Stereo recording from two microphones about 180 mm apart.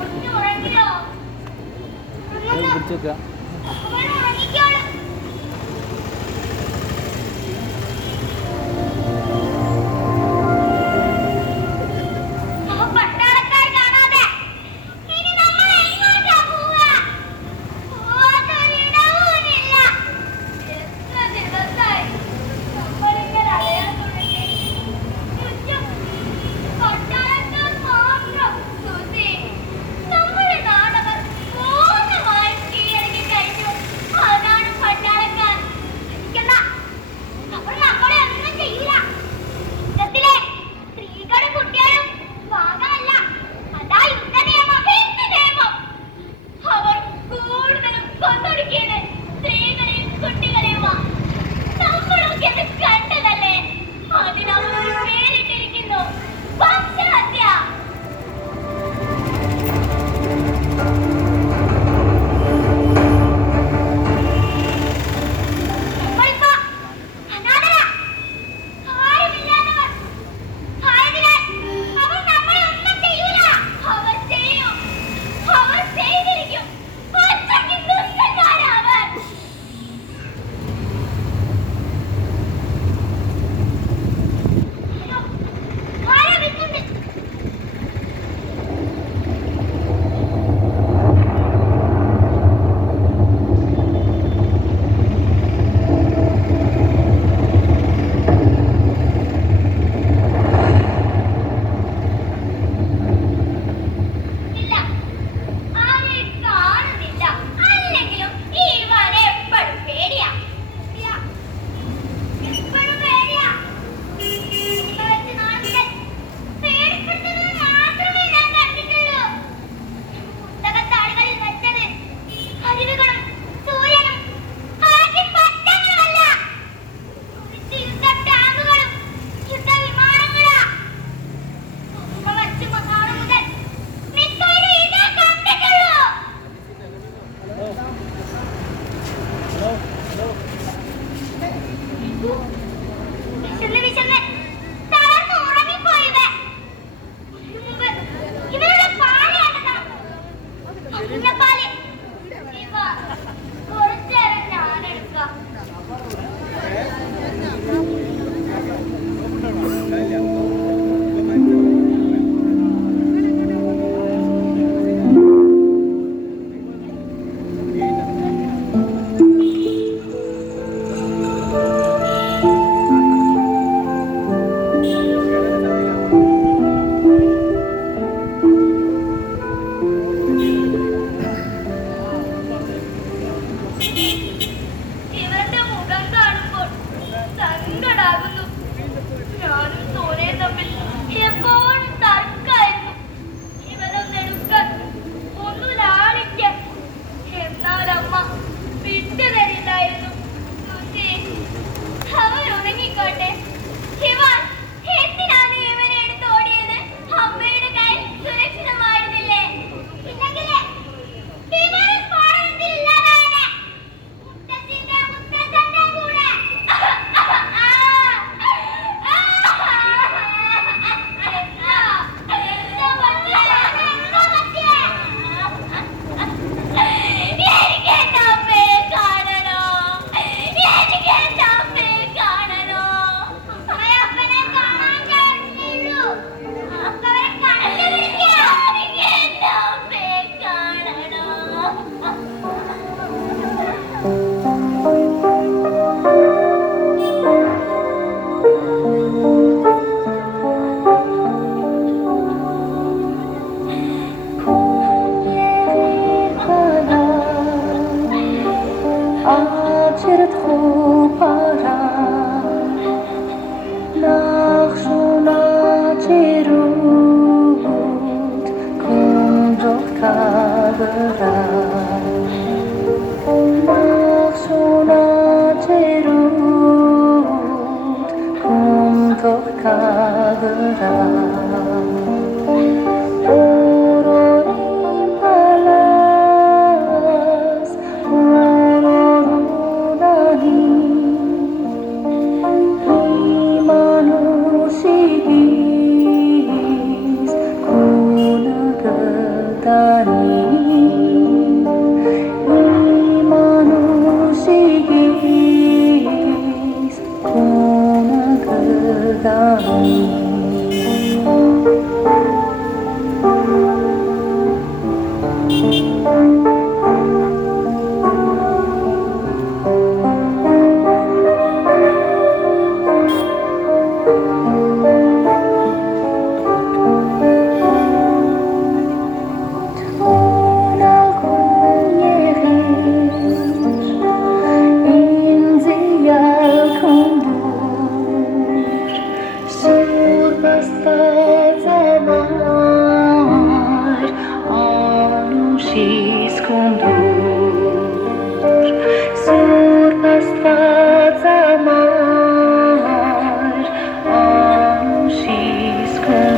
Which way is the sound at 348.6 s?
5° left (ahead or behind).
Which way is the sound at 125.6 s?
30° left (ahead or behind).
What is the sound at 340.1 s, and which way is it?
Music, 55° right (ahead or behind).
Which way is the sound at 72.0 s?
25° left (ahead or behind).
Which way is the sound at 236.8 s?
25° left (ahead or behind).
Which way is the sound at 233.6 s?
30° left (ahead or behind).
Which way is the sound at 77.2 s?
30° left (ahead or behind).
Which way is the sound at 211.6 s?
30° left (ahead or behind).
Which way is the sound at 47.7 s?
30° left (ahead or behind).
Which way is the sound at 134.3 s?
30° left (ahead or behind).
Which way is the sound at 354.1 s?
5° right (ahead or behind).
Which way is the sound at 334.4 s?
15° right (ahead or behind).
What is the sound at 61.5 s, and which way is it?
Music, 10° right (ahead or behind).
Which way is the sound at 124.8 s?
30° left (ahead or behind).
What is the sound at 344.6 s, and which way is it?
Music, 35° right (ahead or behind).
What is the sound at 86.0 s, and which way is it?
Vehicle, 30° left (ahead or behind).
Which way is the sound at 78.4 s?
30° left (ahead or behind).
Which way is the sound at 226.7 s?
25° left (ahead or behind).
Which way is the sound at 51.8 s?
30° left (ahead or behind).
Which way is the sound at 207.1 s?
30° left (ahead or behind).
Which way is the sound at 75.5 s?
25° left (ahead or behind).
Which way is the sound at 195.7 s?
25° left (ahead or behind).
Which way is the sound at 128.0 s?
30° left (ahead or behind).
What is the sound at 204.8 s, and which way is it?
Children playing, 30° left (ahead or behind).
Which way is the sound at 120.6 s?
30° left (ahead or behind).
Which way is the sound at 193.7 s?
30° left (ahead or behind).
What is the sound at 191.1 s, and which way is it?
Female singing, 25° left (ahead or behind).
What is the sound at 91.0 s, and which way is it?
Vehicle, 15° right (ahead or behind).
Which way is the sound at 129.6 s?
30° left (ahead or behind).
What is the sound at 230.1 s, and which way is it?
Music, 30° left (ahead or behind).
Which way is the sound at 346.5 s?
15° right (ahead or behind).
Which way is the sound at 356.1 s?
5° right (ahead or behind).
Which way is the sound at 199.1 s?
30° left (ahead or behind).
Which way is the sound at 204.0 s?
30° left (ahead or behind).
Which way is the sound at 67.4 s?
30° left (ahead or behind).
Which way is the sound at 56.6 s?
25° left (ahead or behind).